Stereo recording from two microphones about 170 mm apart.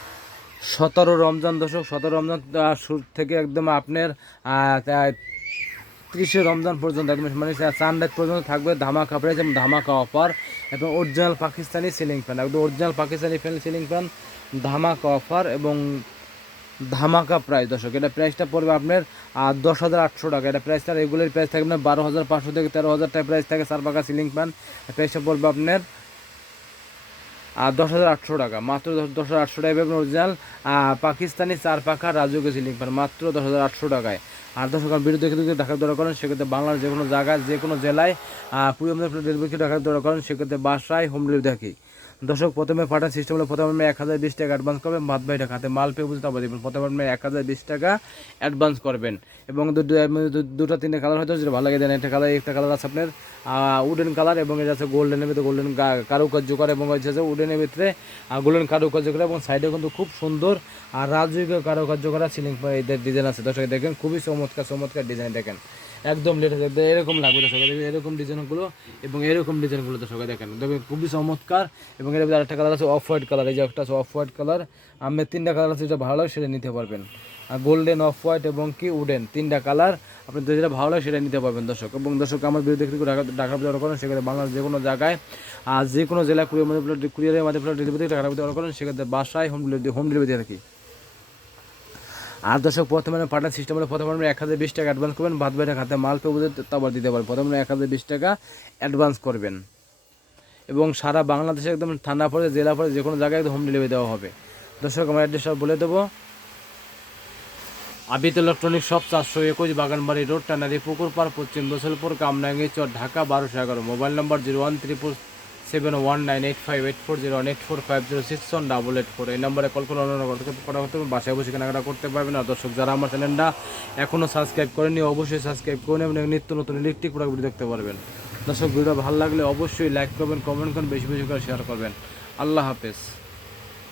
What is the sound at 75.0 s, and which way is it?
Speech, 10° left (ahead or behind).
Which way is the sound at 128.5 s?
25° left (ahead or behind).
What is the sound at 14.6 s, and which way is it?
Speech, 10° right (ahead or behind).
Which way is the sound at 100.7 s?
5° left (ahead or behind).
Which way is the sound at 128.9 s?
10° left (ahead or behind).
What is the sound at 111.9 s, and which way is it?
Speech, 10° left (ahead or behind).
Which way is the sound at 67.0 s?
10° left (ahead or behind).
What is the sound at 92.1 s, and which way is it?
Speech, 20° left (ahead or behind).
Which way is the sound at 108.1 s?
5° left (ahead or behind).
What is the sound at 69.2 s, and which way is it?
Speech, 5° left (ahead or behind).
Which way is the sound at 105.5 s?
Centre (ahead or behind).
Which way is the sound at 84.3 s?
5° left (ahead or behind).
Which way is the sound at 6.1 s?
25° left (ahead or behind).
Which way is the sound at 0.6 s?
25° left (ahead or behind).